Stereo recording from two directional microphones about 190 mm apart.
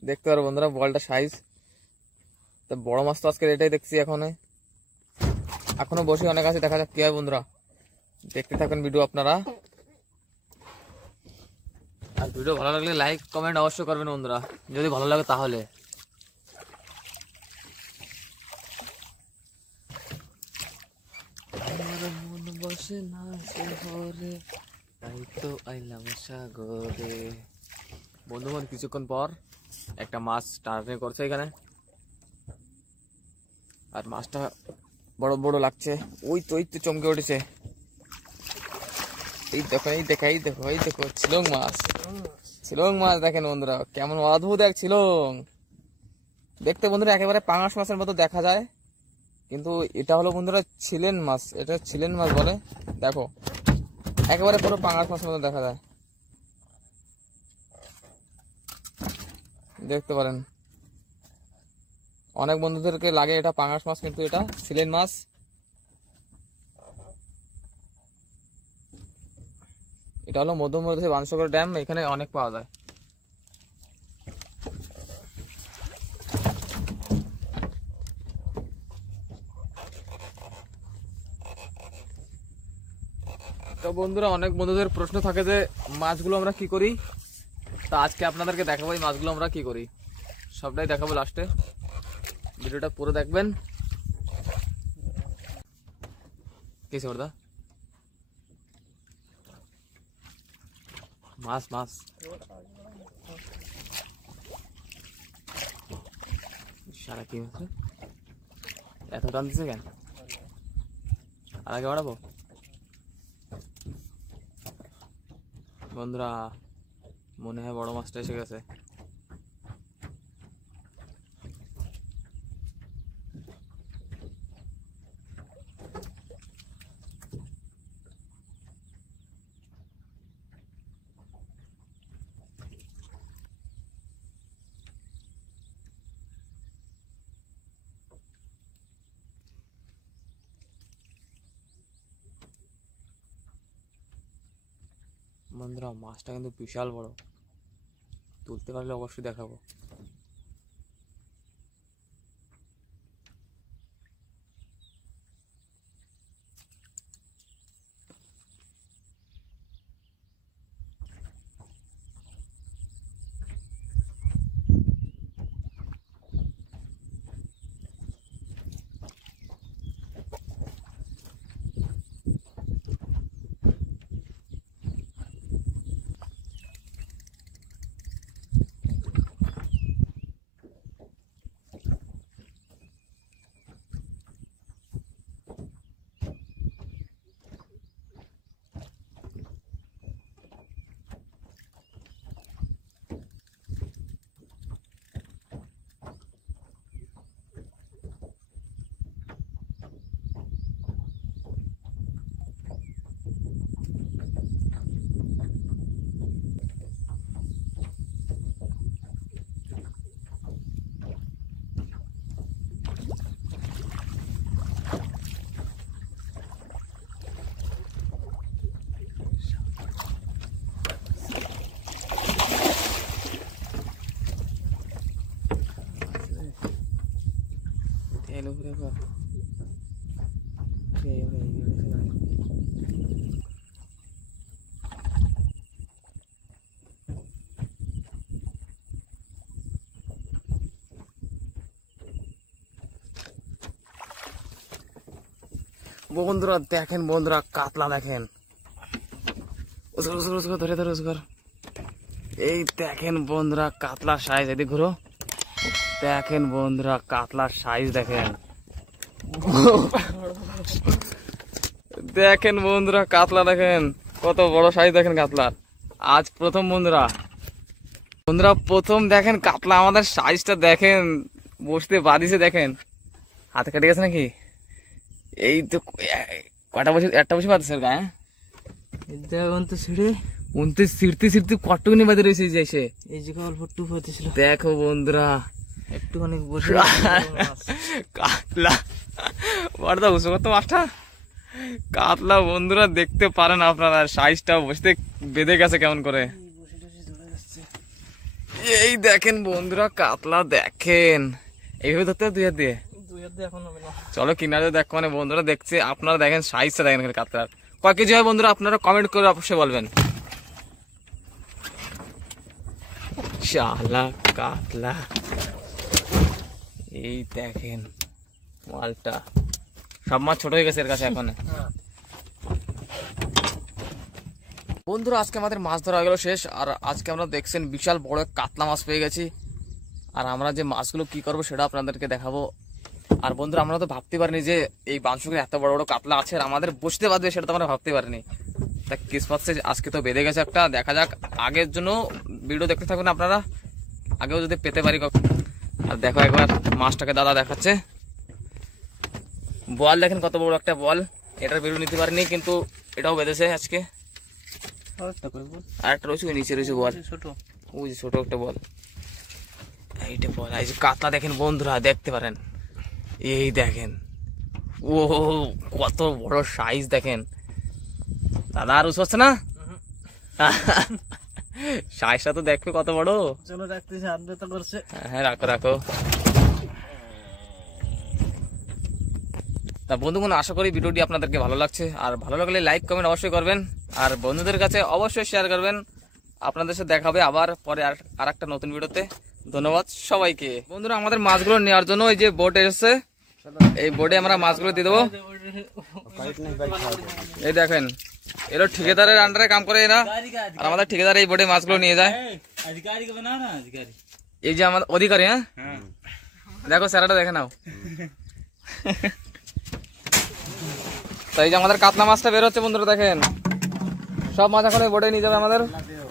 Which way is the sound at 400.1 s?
15° right (ahead or behind).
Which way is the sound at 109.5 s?
10° right (ahead or behind).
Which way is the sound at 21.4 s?
45° left (ahead or behind).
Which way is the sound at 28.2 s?
5° right (ahead or behind).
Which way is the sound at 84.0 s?
Centre (ahead or behind).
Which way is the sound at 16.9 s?
35° left (ahead or behind).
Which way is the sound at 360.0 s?
5° right (ahead or behind).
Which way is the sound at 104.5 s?
45° left (ahead or behind).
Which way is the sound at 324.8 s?
Centre (ahead or behind).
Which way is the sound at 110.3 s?
50° left (ahead or behind).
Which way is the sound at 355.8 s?
Centre (ahead or behind).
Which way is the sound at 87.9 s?
10° right (ahead or behind).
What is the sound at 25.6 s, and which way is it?
Speech, centre (ahead or behind).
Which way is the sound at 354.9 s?
20° left (ahead or behind).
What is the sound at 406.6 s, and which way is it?
Speech, 15° left (ahead or behind).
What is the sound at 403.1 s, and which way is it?
A man's voice, 55° right (ahead or behind).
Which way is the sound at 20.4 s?
45° left (ahead or behind).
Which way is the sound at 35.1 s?
20° right (ahead or behind).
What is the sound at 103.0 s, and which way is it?
Boat, 45° left (ahead or behind).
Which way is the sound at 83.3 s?
30° right (ahead or behind).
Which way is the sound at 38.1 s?
Centre (ahead or behind).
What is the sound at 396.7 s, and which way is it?
A man's voice, 5° right (ahead or behind).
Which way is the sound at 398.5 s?
Centre (ahead or behind).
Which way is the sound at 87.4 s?
45° left (ahead or behind).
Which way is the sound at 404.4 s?
5° left (ahead or behind).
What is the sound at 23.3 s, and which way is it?
Boat, 40° left (ahead or behind).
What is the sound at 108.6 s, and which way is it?
Boat, 55° left (ahead or behind).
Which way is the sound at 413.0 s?
10° right (ahead or behind).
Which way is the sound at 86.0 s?
5° left (ahead or behind).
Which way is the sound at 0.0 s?
10° right (ahead or behind).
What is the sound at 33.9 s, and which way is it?
Speech, centre (ahead or behind).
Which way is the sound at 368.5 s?
Centre (ahead or behind).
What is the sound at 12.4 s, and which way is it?
Speech, 5° right (ahead or behind).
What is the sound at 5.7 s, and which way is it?
A man's voice, 15° right (ahead or behind).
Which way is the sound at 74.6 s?
25° right (ahead or behind).